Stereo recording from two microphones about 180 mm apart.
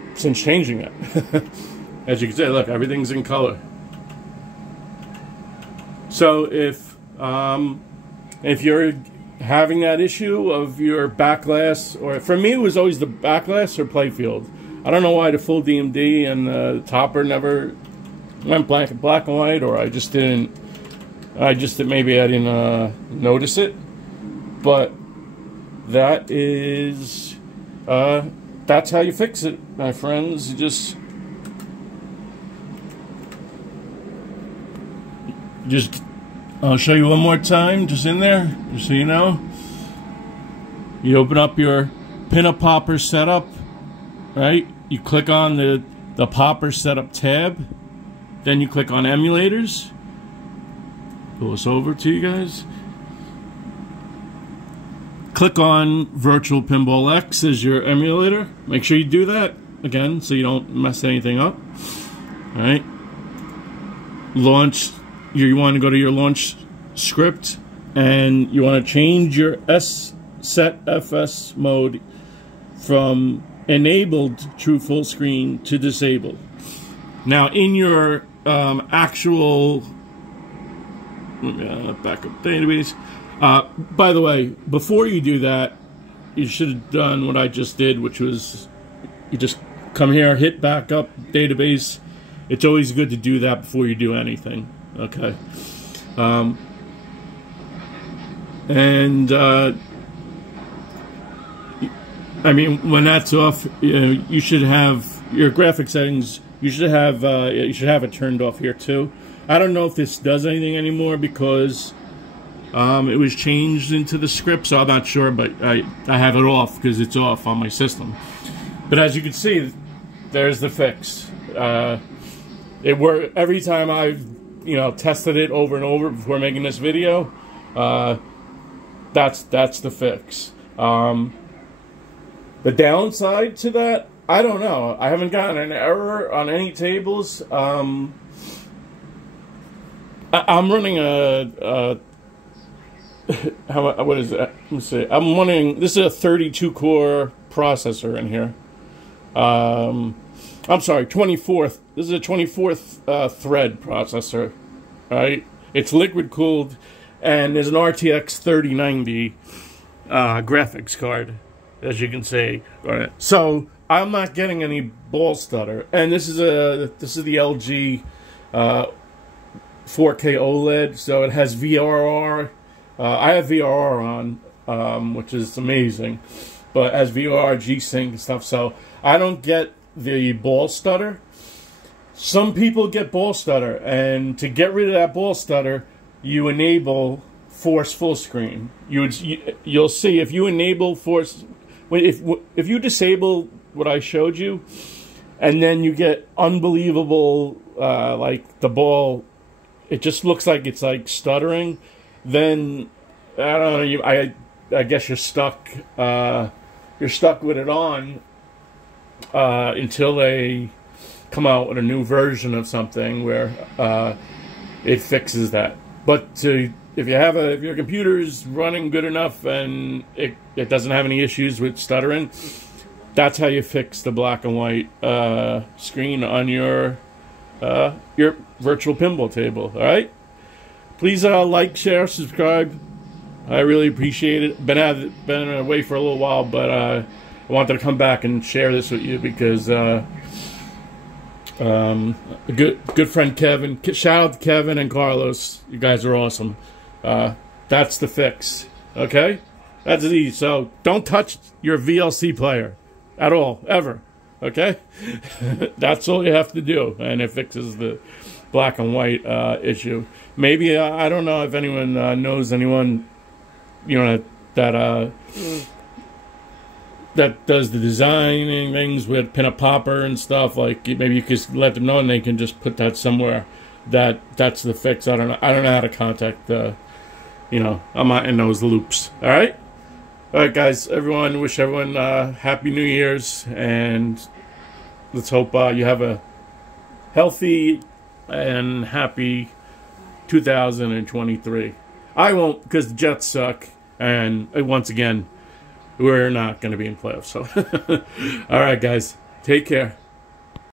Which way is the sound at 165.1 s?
20° left (ahead or behind).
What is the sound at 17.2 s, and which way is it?
Speech, 25° right (ahead or behind).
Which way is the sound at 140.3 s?
Centre (ahead or behind).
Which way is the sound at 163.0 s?
20° right (ahead or behind).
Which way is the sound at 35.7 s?
50° left (ahead or behind).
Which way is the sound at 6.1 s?
10° right (ahead or behind).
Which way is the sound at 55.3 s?
45° left (ahead or behind).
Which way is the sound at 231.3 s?
15° right (ahead or behind).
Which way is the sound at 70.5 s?
35° left (ahead or behind).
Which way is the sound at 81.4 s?
50° left (ahead or behind).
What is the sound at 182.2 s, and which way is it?
Speech, 20° left (ahead or behind).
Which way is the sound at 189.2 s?
5° right (ahead or behind).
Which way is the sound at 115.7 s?
45° left (ahead or behind).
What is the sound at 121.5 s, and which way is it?
Speech, centre (ahead or behind).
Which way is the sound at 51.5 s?
35° left (ahead or behind).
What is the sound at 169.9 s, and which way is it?
Speech, 20° left (ahead or behind).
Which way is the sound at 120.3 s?
15° left (ahead or behind).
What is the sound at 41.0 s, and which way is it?
Speech, 30° left (ahead or behind).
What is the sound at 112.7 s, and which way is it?
Speech, 50° left (ahead or behind).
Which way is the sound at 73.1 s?
35° left (ahead or behind).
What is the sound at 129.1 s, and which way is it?
Speech, 5° right (ahead or behind).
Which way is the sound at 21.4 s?
10° right (ahead or behind).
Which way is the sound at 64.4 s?
45° left (ahead or behind).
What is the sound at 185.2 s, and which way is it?
A man's voice, 10° left (ahead or behind).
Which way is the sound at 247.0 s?
25° left (ahead or behind).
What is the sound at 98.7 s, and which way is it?
A man's voice, 40° left (ahead or behind).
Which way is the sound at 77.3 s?
40° left (ahead or behind).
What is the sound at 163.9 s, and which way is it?
Speech, centre (ahead or behind).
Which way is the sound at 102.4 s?
45° left (ahead or behind).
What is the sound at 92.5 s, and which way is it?
A man's voice, 45° left (ahead or behind).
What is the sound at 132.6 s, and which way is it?
Speech, 20° left (ahead or behind).